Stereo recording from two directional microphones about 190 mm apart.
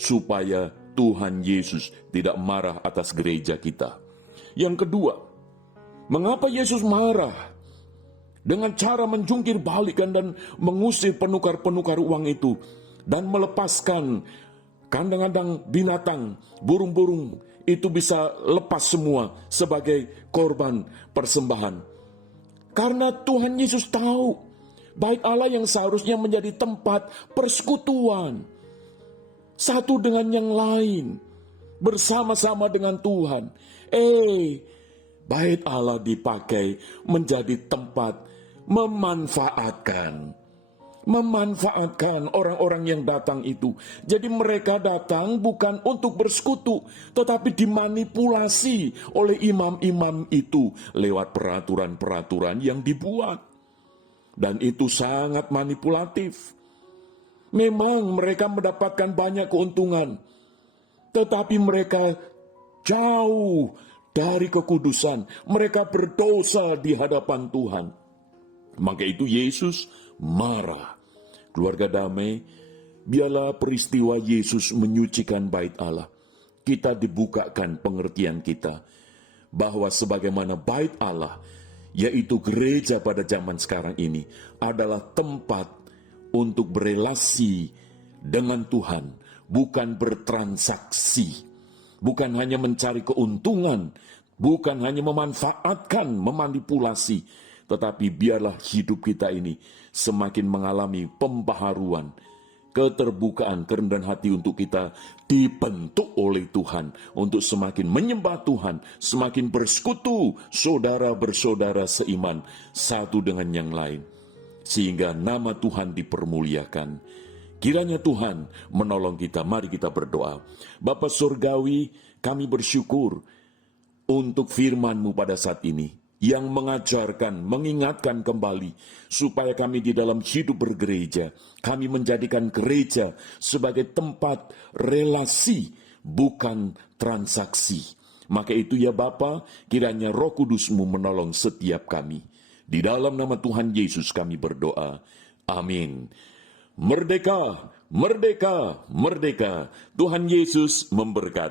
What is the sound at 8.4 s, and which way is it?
Speech, 40° right (ahead or behind).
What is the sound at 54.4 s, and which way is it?
Speech, 40° right (ahead or behind).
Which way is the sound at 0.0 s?
40° right (ahead or behind).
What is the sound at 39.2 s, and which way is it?
Speech, 45° right (ahead or behind).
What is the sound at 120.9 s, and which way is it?
Speech, 40° right (ahead or behind).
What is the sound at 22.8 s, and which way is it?
A man's voice, 35° right (ahead or behind).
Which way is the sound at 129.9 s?
40° right (ahead or behind).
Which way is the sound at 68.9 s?
35° right (ahead or behind).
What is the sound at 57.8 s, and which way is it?
Speech, 45° right (ahead or behind).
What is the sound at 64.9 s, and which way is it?
A man's voice, 40° right (ahead or behind).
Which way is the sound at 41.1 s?
30° right (ahead or behind).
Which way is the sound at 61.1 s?
40° right (ahead or behind).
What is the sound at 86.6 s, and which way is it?
A man's voice, 45° right (ahead or behind).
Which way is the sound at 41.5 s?
45° right (ahead or behind).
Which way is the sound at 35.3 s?
45° right (ahead or behind).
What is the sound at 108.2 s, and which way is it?
Speech, 45° right (ahead or behind).